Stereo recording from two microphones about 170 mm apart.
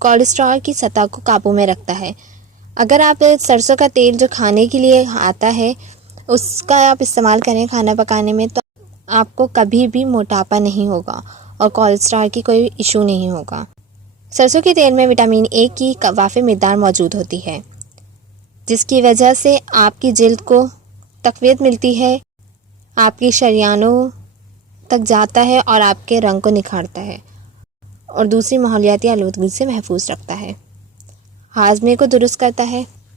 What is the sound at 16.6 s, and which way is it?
A woman's voice, 45° right (ahead or behind).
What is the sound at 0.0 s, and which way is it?
A woman's voice, 45° right (ahead or behind).